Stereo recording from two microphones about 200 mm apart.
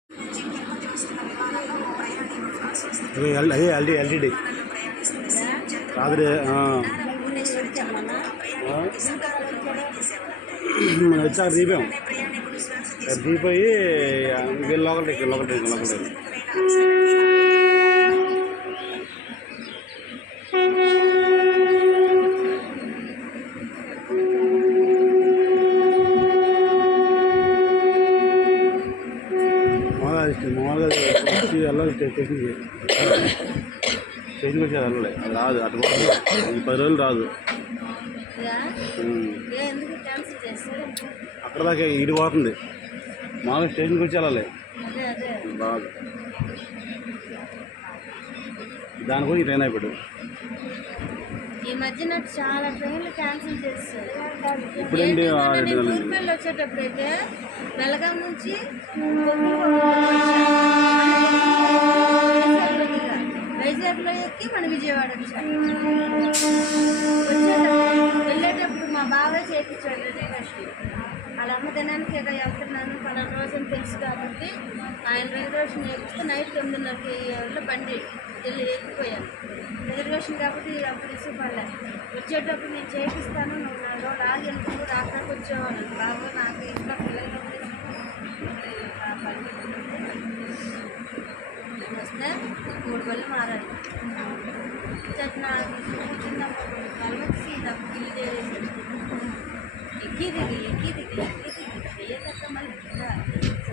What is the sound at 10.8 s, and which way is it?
Speech, 20° left (ahead or behind).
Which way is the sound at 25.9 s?
60° right (ahead or behind).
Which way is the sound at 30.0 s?
25° left (ahead or behind).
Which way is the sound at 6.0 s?
20° left (ahead or behind).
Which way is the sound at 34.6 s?
25° left (ahead or behind).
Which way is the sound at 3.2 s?
15° left (ahead or behind).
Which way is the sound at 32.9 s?
30° left (ahead or behind).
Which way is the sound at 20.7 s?
65° right (ahead or behind).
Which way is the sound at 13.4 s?
20° left (ahead or behind).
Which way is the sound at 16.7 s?
50° right (ahead or behind).